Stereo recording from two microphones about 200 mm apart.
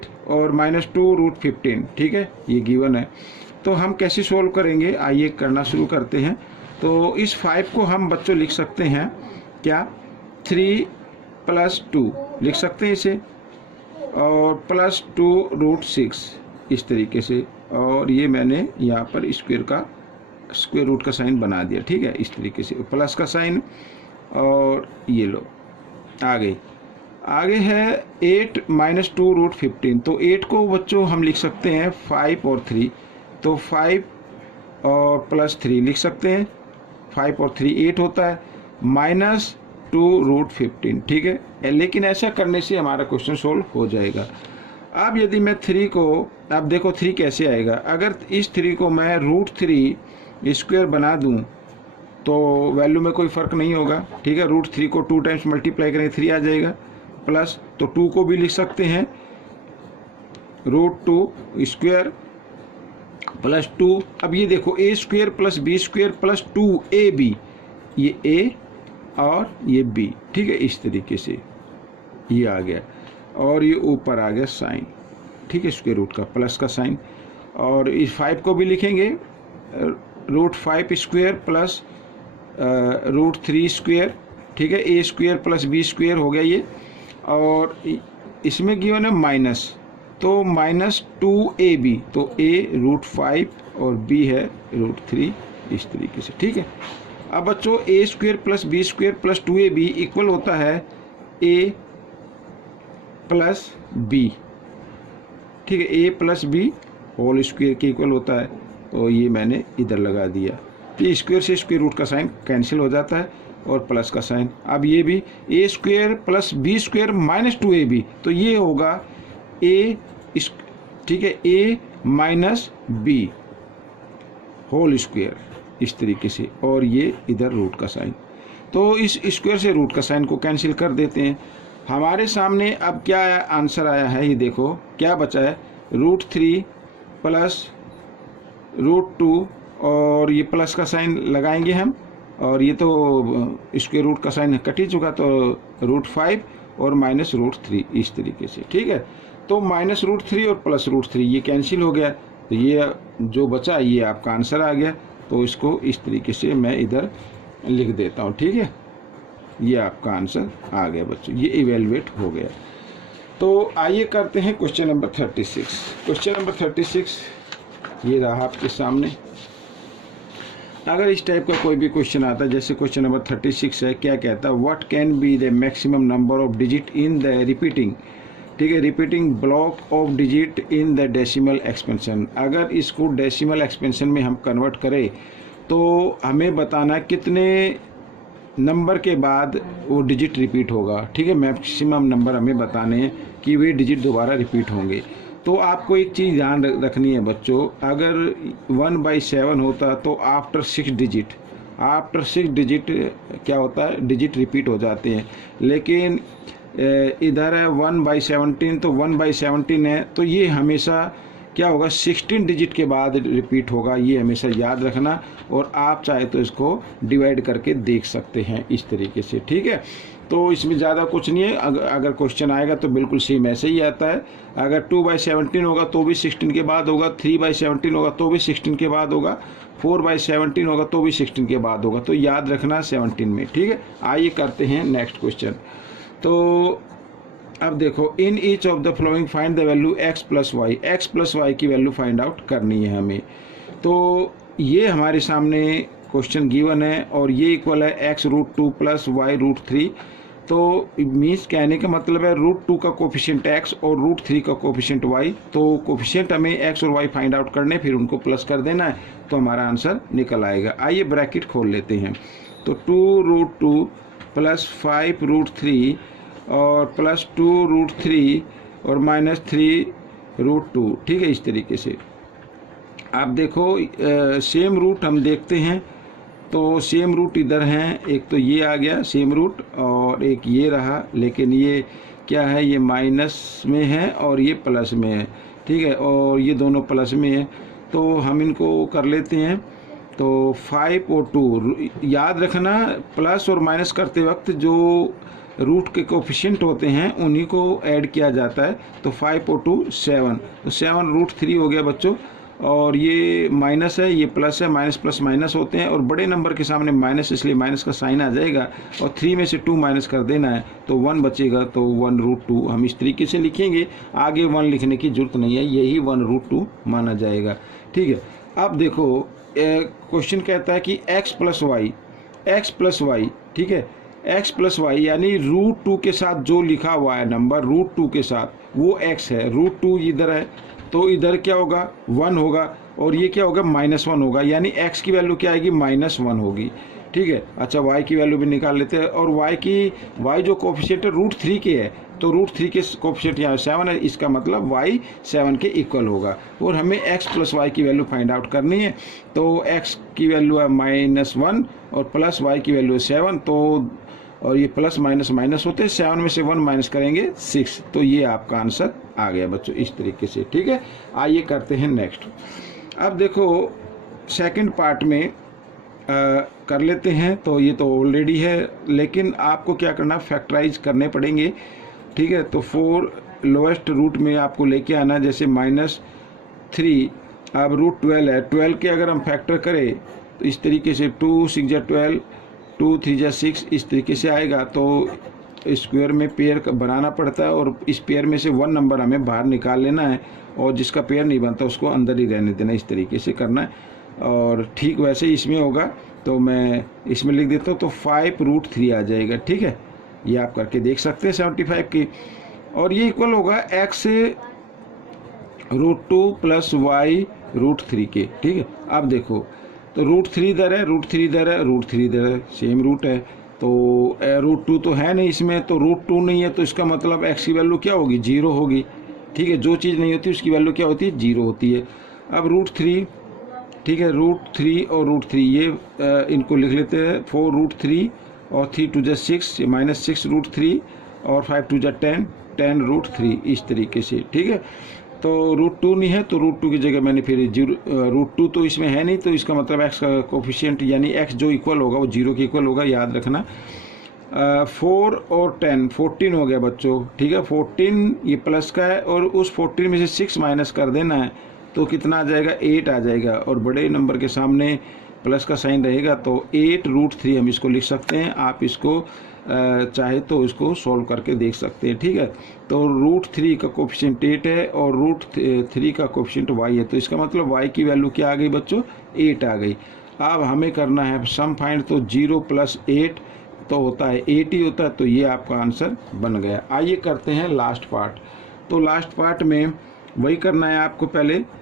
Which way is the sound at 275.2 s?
45° left (ahead or behind).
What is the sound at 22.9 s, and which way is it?
Speech, 50° left (ahead or behind).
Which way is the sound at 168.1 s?
35° left (ahead or behind).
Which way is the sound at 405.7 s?
45° left (ahead or behind).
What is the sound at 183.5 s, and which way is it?
A man's voice, 40° left (ahead or behind).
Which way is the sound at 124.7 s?
45° left (ahead or behind).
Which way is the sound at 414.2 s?
45° left (ahead or behind).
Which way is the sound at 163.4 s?
25° left (ahead or behind).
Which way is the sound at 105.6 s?
45° left (ahead or behind).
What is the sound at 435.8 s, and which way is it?
Speech, 40° left (ahead or behind).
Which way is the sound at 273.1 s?
45° left (ahead or behind).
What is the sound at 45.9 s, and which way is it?
A man's voice, 50° left (ahead or behind).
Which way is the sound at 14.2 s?
50° left (ahead or behind).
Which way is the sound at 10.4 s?
50° left (ahead or behind).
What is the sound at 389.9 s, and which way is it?
Speech, 45° left (ahead or behind).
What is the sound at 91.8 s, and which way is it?
Speech, 40° left (ahead or behind).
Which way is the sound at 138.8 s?
45° left (ahead or behind).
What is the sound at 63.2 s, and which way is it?
A man's voice, 50° left (ahead or behind).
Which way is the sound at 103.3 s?
50° left (ahead or behind).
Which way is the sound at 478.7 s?
45° left (ahead or behind).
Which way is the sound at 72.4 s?
45° left (ahead or behind).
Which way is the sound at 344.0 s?
45° left (ahead or behind).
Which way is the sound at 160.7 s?
45° left (ahead or behind).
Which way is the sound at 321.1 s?
40° left (ahead or behind).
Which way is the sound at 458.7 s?
45° left (ahead or behind).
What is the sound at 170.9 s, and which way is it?
Speech, 45° left (ahead or behind).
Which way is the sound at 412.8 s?
45° left (ahead or behind).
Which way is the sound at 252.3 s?
45° left (ahead or behind).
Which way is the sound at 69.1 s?
45° left (ahead or behind).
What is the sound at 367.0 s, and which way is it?
A man's voice, 45° left (ahead or behind).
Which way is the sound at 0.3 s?
50° left (ahead or behind).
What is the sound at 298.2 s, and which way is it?
Speech, 50° left (ahead or behind).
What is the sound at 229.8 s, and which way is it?
Speech, 45° left (ahead or behind).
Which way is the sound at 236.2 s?
50° left (ahead or behind).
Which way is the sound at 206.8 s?
45° left (ahead or behind).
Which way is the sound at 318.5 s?
45° left (ahead or behind).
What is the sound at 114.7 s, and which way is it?
Speech, 45° left (ahead or behind).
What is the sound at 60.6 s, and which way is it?
A man's voice, 50° left (ahead or behind).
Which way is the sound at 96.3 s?
40° left (ahead or behind).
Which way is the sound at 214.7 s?
50° left (ahead or behind).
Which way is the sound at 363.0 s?
50° left (ahead or behind).